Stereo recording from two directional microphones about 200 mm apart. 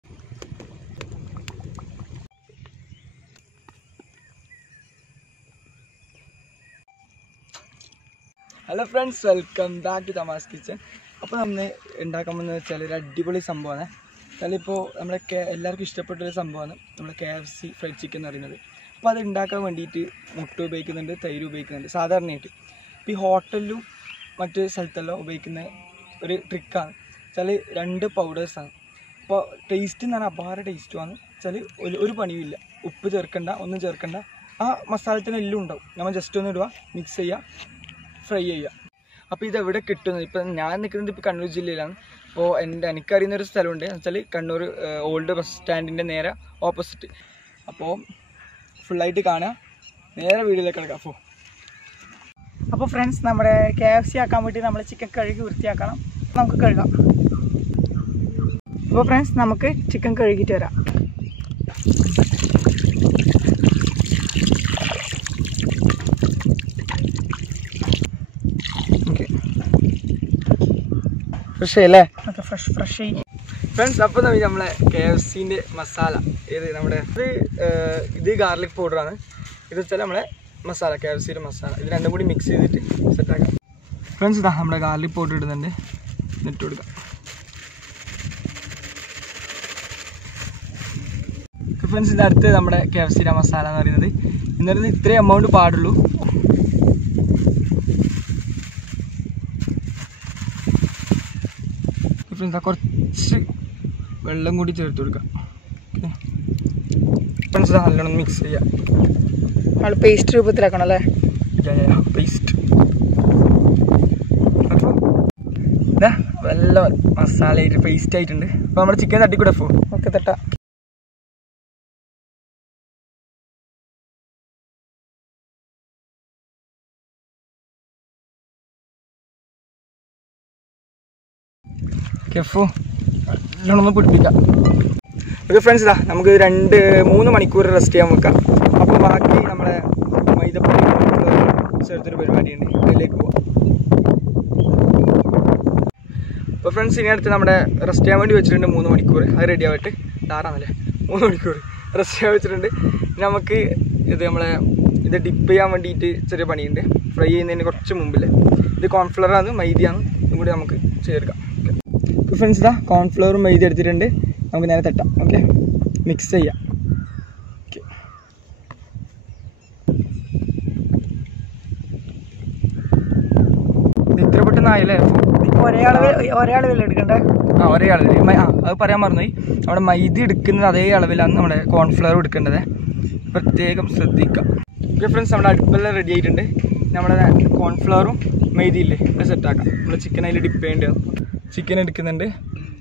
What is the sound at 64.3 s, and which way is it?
Trickle, 5° right (ahead or behind).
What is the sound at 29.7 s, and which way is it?
A man's voice, 30° right (ahead or behind).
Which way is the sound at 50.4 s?
30° right (ahead or behind).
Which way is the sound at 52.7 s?
Centre (ahead or behind).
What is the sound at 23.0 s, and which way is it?
A man's voice, 30° right (ahead or behind).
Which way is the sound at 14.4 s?
30° right (ahead or behind).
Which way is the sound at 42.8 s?
5° right (ahead or behind).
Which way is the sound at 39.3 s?
5° right (ahead or behind).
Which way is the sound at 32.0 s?
30° right (ahead or behind).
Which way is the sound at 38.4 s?
30° right (ahead or behind).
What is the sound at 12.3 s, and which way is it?
A man's voice, 10° right (ahead or behind).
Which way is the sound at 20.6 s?
30° right (ahead or behind).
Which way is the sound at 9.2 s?
10° right (ahead or behind).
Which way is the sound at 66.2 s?
5° right (ahead or behind).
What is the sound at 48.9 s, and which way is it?
Speech, 35° right (ahead or behind).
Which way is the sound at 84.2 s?
15° right (ahead or behind).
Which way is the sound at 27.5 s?
10° right (ahead or behind).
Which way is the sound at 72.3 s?
10° right (ahead or behind).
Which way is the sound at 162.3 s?
15° right (ahead or behind).